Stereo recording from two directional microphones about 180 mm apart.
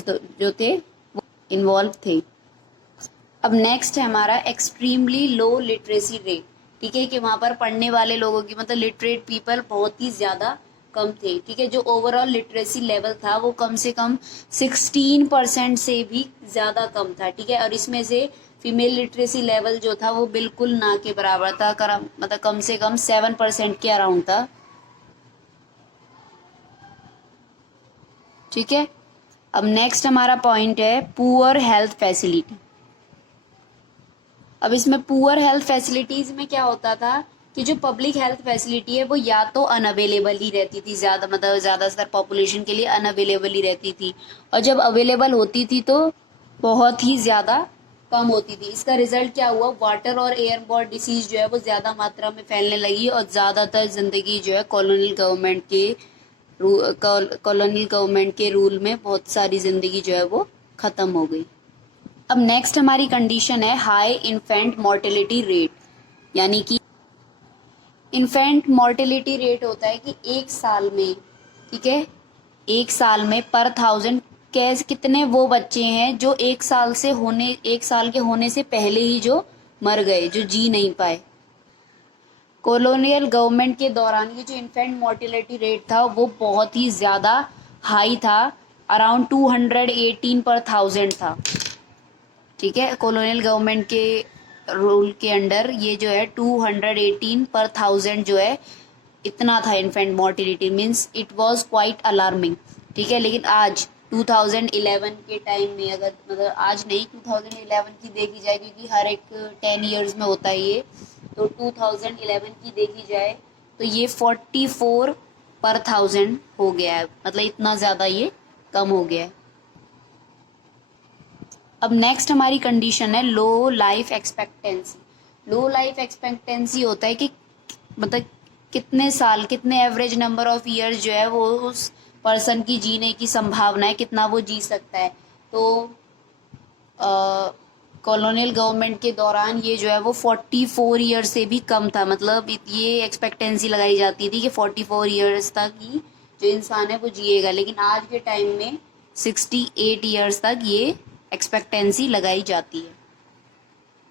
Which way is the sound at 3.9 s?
35° left (ahead or behind).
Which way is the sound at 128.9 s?
40° left (ahead or behind).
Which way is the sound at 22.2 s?
35° left (ahead or behind).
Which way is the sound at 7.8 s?
45° left (ahead or behind).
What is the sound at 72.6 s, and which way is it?
A woman's voice, 35° left (ahead or behind).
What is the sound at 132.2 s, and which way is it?
A woman's voice, 25° left (ahead or behind).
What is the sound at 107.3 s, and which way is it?
A woman's voice, 15° left (ahead or behind).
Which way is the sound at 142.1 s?
50° left (ahead or behind).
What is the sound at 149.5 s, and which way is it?
A woman's voice, 45° left (ahead or behind).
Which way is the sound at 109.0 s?
20° left (ahead or behind).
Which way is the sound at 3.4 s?
20° left (ahead or behind).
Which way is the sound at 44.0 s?
30° left (ahead or behind).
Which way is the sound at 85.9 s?
35° left (ahead or behind).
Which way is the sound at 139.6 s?
50° left (ahead or behind).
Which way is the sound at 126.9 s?
50° left (ahead or behind).